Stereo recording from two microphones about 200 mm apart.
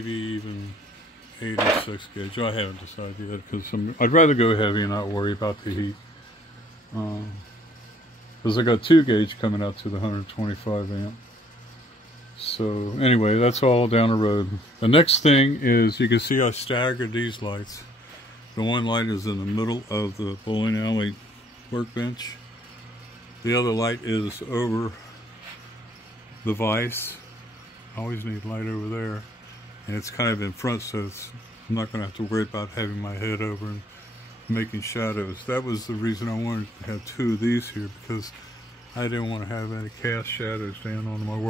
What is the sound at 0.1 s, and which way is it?
Speech, 90° left.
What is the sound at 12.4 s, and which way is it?
Speech, 30° left (ahead or behind).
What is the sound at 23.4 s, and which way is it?
Speech, 15° left (ahead or behind).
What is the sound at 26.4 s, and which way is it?
Speech, 10° left (ahead or behind).